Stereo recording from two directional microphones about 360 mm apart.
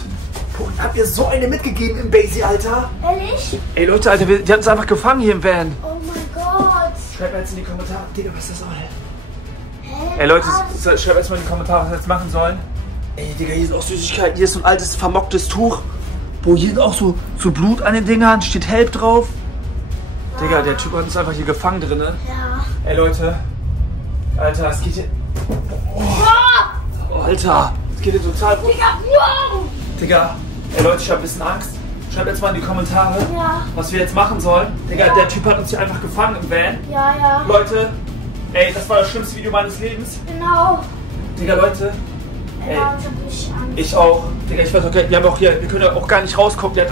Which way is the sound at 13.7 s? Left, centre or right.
Centre.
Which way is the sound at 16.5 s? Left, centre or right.
Centre.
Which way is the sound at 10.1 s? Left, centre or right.
Centre.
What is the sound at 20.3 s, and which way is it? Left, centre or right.
A man's voice, centre.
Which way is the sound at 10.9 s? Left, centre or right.
Right.